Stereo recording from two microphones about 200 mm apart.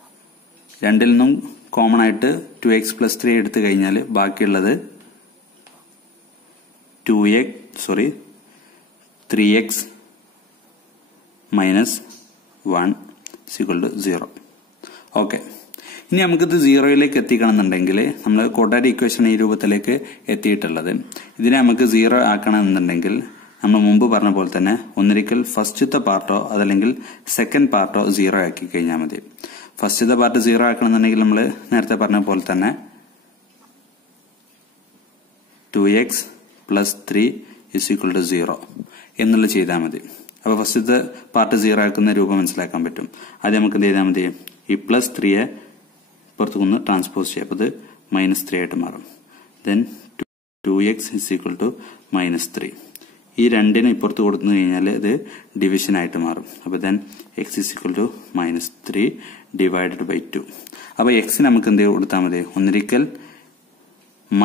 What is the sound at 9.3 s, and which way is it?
Speech, 40° left (ahead or behind).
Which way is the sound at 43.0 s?
40° left (ahead or behind).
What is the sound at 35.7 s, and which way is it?
A man's voice, 50° left (ahead or behind).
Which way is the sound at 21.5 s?
45° left (ahead or behind).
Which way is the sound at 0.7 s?
50° left (ahead or behind).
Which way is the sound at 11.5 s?
45° left (ahead or behind).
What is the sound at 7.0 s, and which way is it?
Speech, 45° left (ahead or behind).